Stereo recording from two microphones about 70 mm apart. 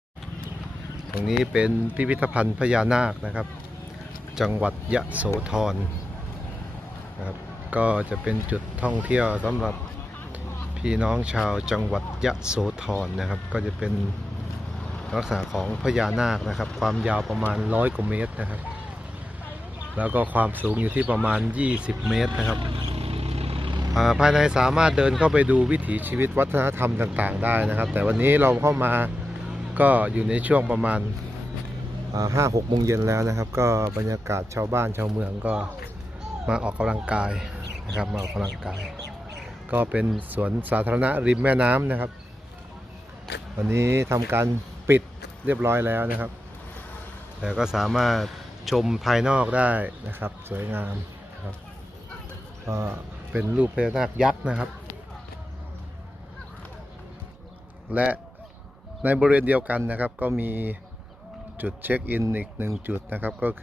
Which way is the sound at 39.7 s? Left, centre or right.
Right.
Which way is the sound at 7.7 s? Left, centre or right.
Centre.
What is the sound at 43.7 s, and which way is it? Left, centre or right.
Speech, right.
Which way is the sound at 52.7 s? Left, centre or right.
Right.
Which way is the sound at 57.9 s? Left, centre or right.
Right.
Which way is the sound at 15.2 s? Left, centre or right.
Centre.